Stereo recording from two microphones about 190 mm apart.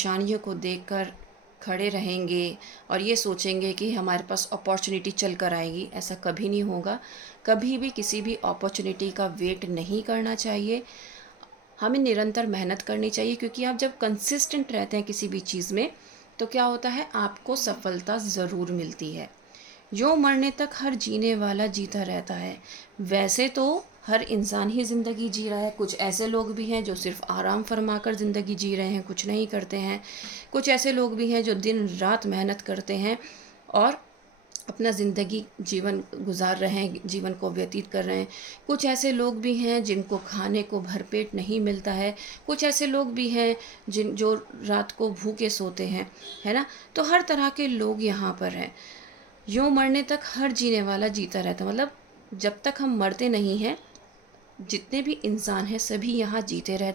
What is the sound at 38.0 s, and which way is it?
Speech, 45° right (ahead or behind).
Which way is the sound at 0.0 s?
40° right (ahead or behind).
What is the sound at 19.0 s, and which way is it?
A woman's voice, 45° right (ahead or behind).